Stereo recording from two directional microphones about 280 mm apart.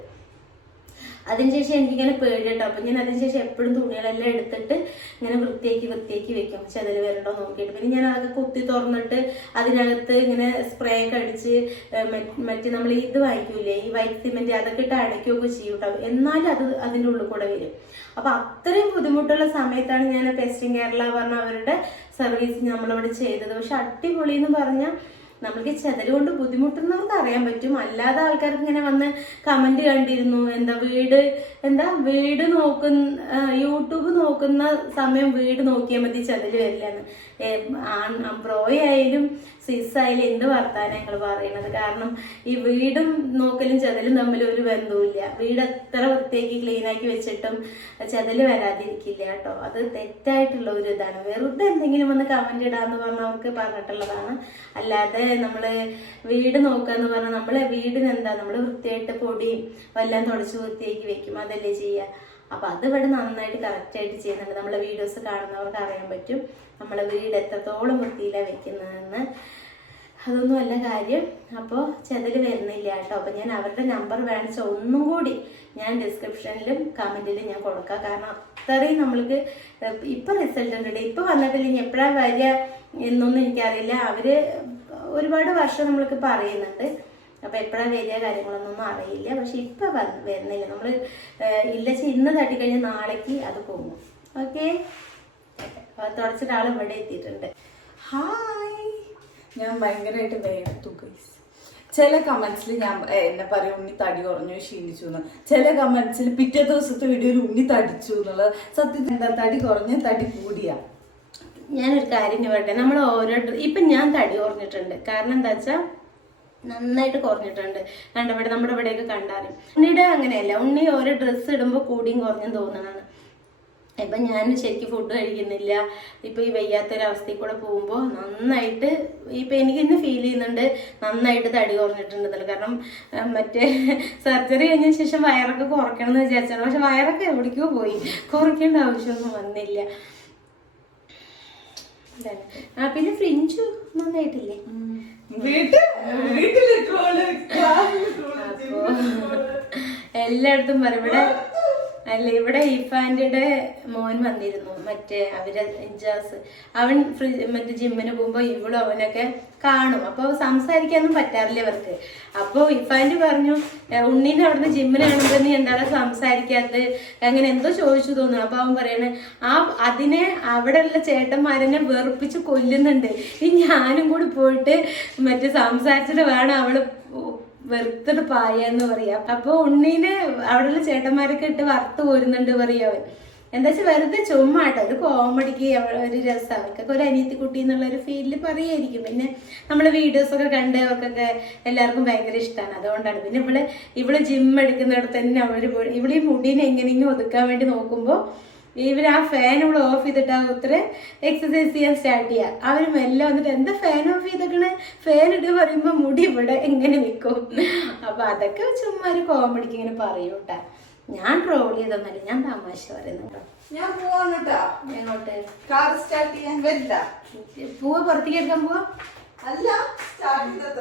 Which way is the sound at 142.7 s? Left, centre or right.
Centre.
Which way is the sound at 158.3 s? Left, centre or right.
Centre.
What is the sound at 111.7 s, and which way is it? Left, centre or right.
A woman's voice, centre.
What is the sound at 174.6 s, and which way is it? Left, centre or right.
A woman's voice, centre.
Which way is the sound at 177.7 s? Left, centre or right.
Centre.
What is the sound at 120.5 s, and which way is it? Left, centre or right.
A woman's voice, centre.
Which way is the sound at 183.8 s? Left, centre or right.
Centre.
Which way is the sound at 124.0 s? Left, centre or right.
Centre.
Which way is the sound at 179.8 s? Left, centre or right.
Centre.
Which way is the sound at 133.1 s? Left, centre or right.
Centre.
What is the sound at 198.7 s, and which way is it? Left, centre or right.
A woman's voice, centre.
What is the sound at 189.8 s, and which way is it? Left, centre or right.
A woman's voice, centre.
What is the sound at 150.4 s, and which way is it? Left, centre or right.
A woman's voice, centre.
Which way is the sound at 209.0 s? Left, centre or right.
Centre.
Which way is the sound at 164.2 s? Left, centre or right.
Centre.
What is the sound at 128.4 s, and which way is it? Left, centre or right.
A woman's voice, centre.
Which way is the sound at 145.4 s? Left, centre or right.
Left.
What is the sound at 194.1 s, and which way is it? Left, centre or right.
A woman's voice, centre.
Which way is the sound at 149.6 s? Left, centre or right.
Centre.